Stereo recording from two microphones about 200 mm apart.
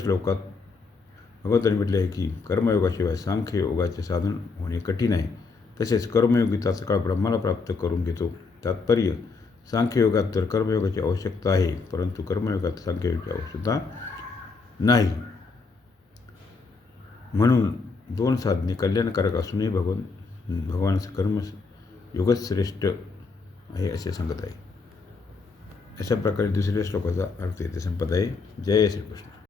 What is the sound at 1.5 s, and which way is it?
Speech, 15° left (ahead or behind).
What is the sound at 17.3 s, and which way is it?
Speech, 15° left (ahead or behind).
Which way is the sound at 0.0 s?
15° left (ahead or behind).